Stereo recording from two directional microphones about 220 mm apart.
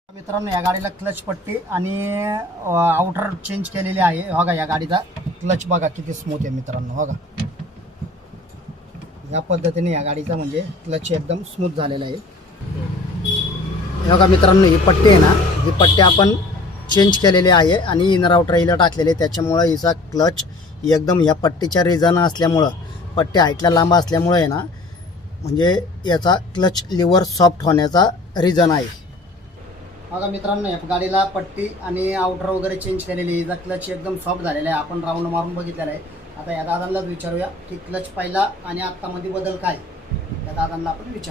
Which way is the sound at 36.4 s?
10° right (ahead or behind).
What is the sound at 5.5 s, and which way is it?
Speech, 30° right (ahead or behind).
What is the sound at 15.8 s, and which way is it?
Speech, 20° left (ahead or behind).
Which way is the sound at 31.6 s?
10° right (ahead or behind).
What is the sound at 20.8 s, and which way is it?
Speech, 15° left (ahead or behind).